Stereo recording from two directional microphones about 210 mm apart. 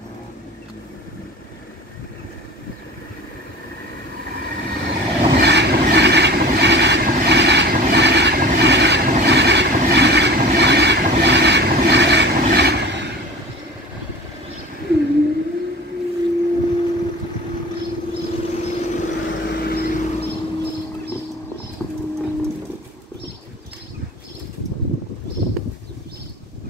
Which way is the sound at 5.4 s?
55° right (ahead or behind).